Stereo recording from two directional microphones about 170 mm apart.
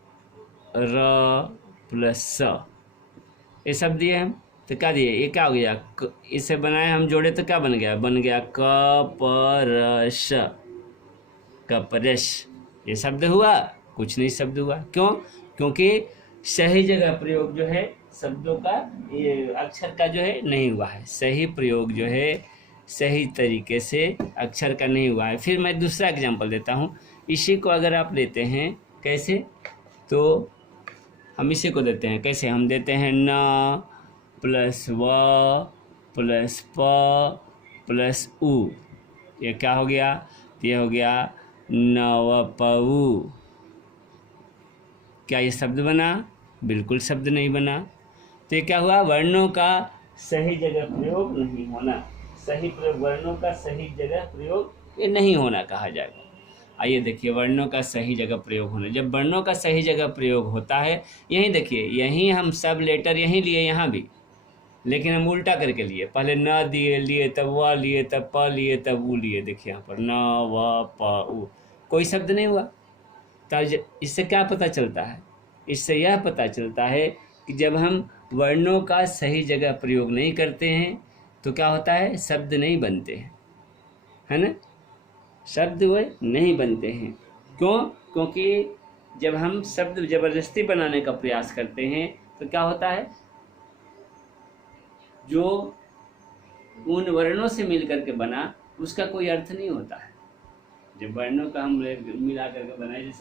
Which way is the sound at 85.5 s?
50° left (ahead or behind).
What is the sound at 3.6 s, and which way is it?
Speech, 60° left (ahead or behind).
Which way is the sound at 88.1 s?
20° left (ahead or behind).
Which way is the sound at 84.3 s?
60° left (ahead or behind).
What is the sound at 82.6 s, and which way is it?
Speech, 60° left (ahead or behind).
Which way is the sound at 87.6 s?
40° left (ahead or behind).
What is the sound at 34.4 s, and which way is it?
Speech, 60° left (ahead or behind).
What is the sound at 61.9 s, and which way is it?
Speech, 40° left (ahead or behind).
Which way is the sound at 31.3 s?
45° left (ahead or behind).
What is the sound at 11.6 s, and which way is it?
A man's voice, 60° left (ahead or behind).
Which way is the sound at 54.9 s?
30° left (ahead or behind).